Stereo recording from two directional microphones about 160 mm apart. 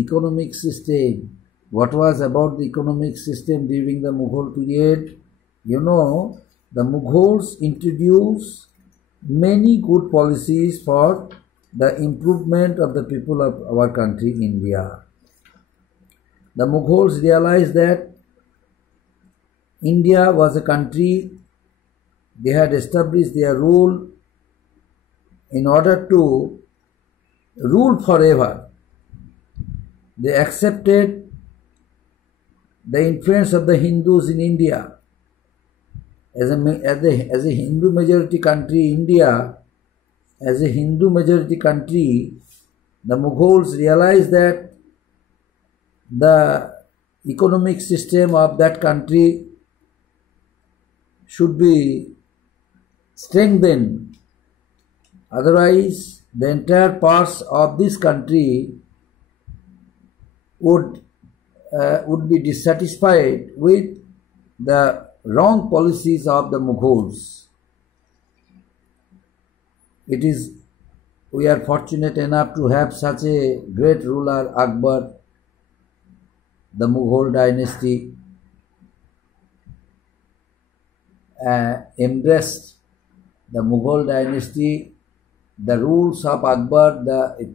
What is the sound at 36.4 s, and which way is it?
Speech, 30° left (ahead or behind).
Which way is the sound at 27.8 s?
35° left (ahead or behind).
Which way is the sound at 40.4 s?
40° left (ahead or behind).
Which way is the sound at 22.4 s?
35° left (ahead or behind).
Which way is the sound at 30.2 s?
40° left (ahead or behind).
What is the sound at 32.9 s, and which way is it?
Speech, 40° left (ahead or behind).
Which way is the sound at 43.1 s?
40° left (ahead or behind).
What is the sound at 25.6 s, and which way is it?
Speech, 40° left (ahead or behind).